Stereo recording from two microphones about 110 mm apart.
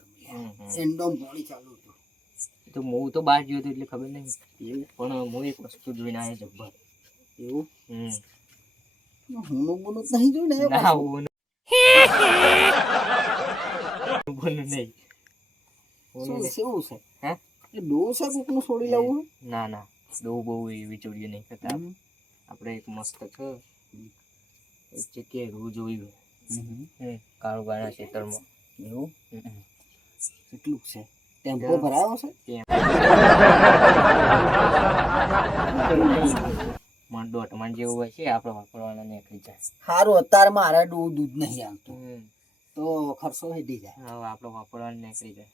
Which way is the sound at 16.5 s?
25° right (ahead or behind).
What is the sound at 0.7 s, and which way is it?
Speech, 30° right (ahead or behind).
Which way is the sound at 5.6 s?
Centre (ahead or behind).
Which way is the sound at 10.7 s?
5° left (ahead or behind).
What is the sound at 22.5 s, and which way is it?
Speech, 10° right (ahead or behind).